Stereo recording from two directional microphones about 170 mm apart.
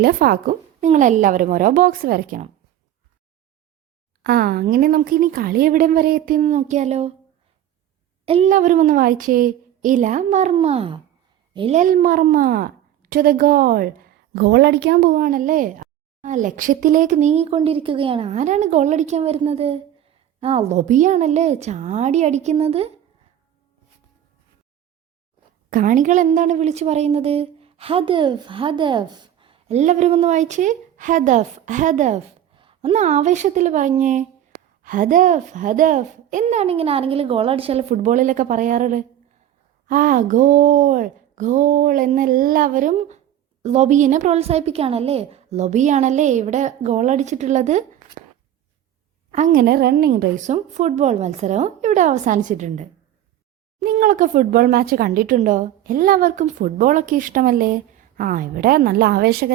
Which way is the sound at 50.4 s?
45° right (ahead or behind).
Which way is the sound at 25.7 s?
50° right (ahead or behind).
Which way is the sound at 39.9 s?
55° right (ahead or behind).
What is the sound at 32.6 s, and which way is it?
A child's voice, 30° right (ahead or behind).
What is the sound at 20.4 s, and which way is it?
A woman's voice, 35° right (ahead or behind).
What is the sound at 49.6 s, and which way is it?
A woman's voice, 70° right (ahead or behind).